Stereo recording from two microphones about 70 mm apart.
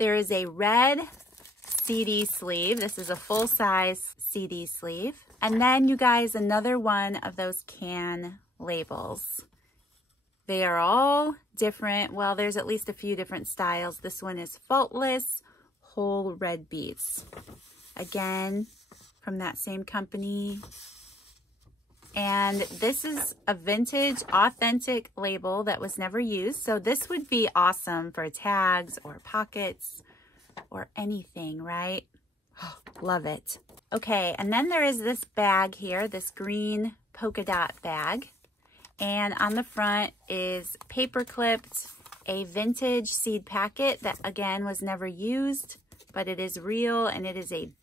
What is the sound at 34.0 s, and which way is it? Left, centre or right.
Speech, left.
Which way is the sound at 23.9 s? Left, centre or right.
Left.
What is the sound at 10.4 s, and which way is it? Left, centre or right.
Speech, left.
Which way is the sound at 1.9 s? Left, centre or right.
Left.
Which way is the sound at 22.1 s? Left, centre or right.
Left.